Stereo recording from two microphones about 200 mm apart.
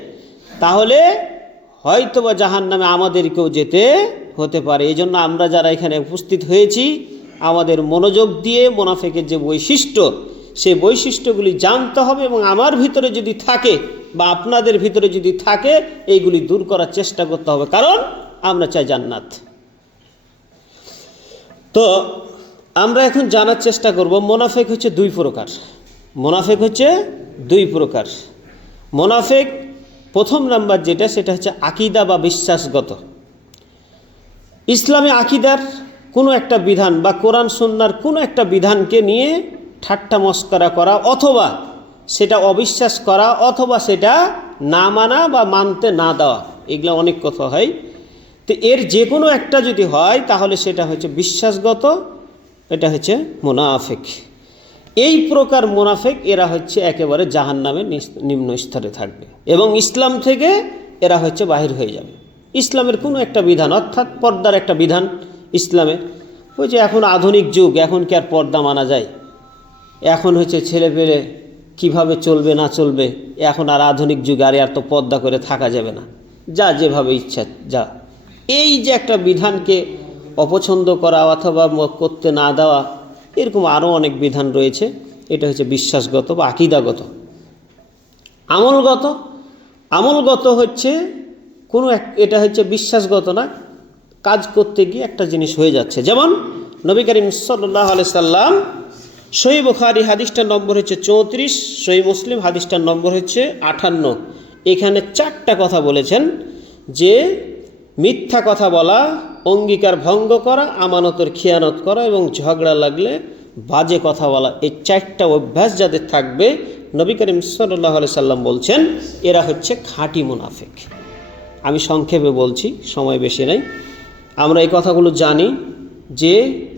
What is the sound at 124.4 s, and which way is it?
Speech, 30° left (ahead or behind).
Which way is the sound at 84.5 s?
25° left (ahead or behind).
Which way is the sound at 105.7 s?
30° left (ahead or behind).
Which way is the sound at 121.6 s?
30° left (ahead or behind).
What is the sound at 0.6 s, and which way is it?
A man's voice, 25° left (ahead or behind).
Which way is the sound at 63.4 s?
25° left (ahead or behind).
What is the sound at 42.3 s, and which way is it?
A man's voice, 25° left (ahead or behind).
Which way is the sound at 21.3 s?
30° left (ahead or behind).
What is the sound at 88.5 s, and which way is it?
A man's voice, 25° left (ahead or behind).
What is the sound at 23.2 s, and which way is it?
A man's voice, 25° left (ahead or behind).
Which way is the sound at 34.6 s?
25° left (ahead or behind).